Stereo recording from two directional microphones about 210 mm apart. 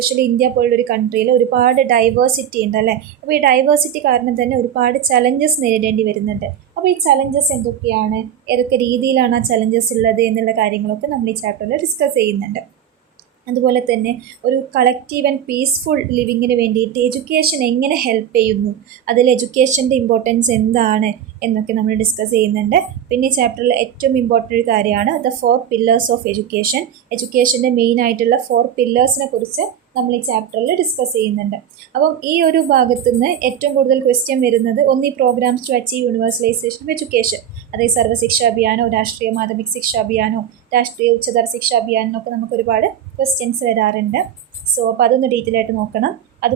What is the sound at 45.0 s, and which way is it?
A woman's voice, 45° right (ahead or behind).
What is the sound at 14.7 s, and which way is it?
A woman's voice, 50° right (ahead or behind).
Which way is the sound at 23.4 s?
45° right (ahead or behind).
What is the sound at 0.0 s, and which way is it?
A woman's voice, 45° right (ahead or behind).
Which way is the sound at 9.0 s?
50° right (ahead or behind).